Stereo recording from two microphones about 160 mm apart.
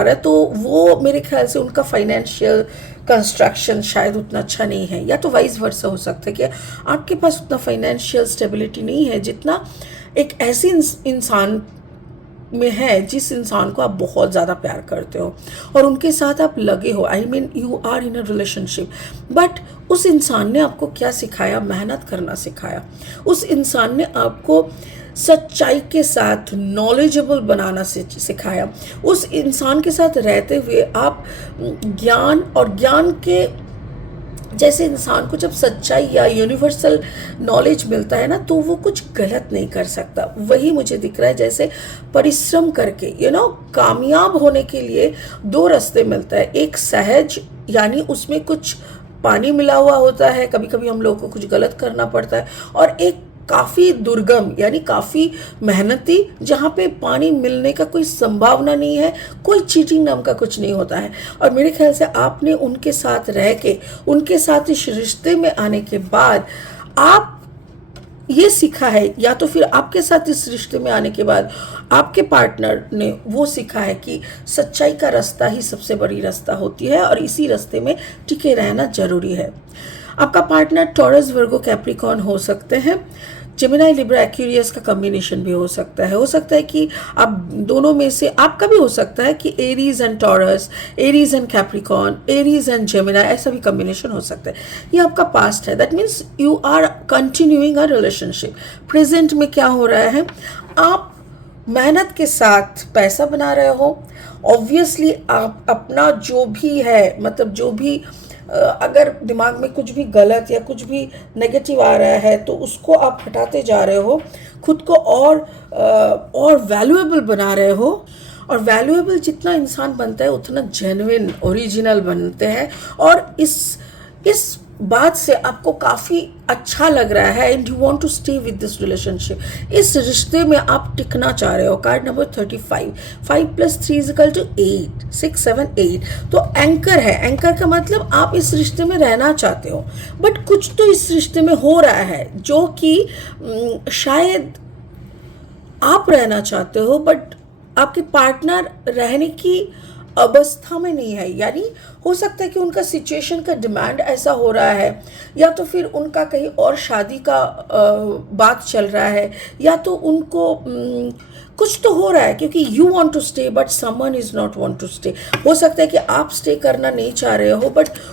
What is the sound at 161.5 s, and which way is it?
A woman's voice, 50° right (ahead or behind).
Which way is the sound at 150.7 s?
55° right (ahead or behind).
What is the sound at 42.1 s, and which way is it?
A man's voice, 55° right (ahead or behind).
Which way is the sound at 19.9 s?
50° right (ahead or behind).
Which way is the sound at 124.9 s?
65° right (ahead or behind).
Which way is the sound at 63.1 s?
60° right (ahead or behind).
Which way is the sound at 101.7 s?
65° right (ahead or behind).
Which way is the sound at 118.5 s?
55° right (ahead or behind).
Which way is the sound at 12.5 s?
45° right (ahead or behind).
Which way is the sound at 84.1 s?
50° right (ahead or behind).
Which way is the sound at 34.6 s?
55° right (ahead or behind).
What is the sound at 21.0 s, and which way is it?
A woman's voice, 60° right (ahead or behind).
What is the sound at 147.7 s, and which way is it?
A woman's voice, 50° right (ahead or behind).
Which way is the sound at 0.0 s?
60° right (ahead or behind).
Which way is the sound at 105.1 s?
65° right (ahead or behind).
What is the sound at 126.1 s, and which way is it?
A woman's voice, 60° right (ahead or behind).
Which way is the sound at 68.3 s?
55° right (ahead or behind).